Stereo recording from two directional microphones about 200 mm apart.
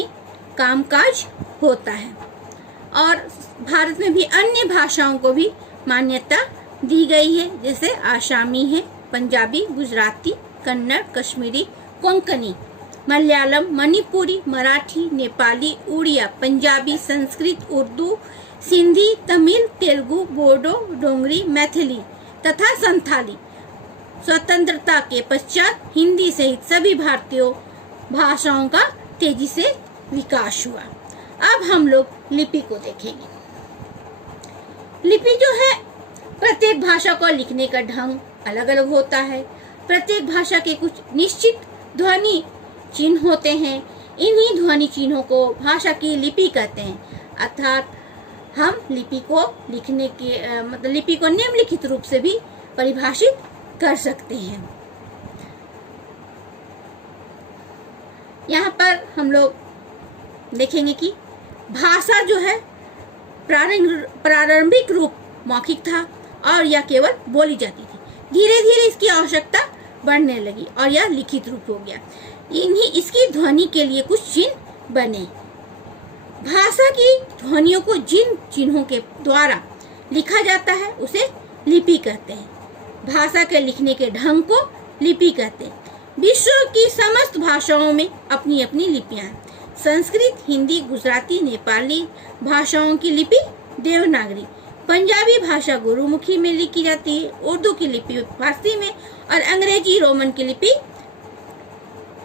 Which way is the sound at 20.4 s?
60° right (ahead or behind).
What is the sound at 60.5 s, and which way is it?
A child's voice, 60° right (ahead or behind).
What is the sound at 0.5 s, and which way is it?
A woman's voice, 60° right (ahead or behind).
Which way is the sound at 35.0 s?
55° right (ahead or behind).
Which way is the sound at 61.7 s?
60° right (ahead or behind).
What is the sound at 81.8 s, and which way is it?
Speech, 60° right (ahead or behind).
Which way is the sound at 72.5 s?
60° right (ahead or behind).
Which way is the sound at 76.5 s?
60° right (ahead or behind).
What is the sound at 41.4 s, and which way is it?
A child's voice, 55° right (ahead or behind).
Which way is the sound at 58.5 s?
55° right (ahead or behind).